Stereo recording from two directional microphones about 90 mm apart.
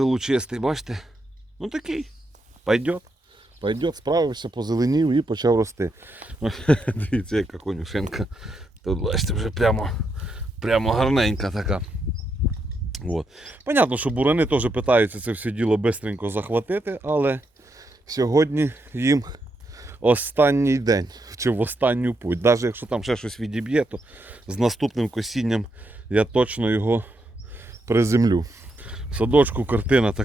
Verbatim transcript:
Лучистий, бачите? Ну такий. Пойдет. Пойдет, справився, позеленів і почав рости. Дивіться, яка конюшинка. Тут, бачите, вже прямо, прямо гарненька така. От. Понятно, що бурани теж питаються це все діло бистренько захватити, але сьогодні їм останній день, чи в останню путь. Навіть якщо там ще щось відіб'є, то з наступним косінням я точно його приземлю. В садочку картина така.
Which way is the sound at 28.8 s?
15° right (ahead or behind).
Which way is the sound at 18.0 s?
45° right (ahead or behind).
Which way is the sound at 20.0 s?
20° right (ahead or behind).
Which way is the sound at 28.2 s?
50° right (ahead or behind).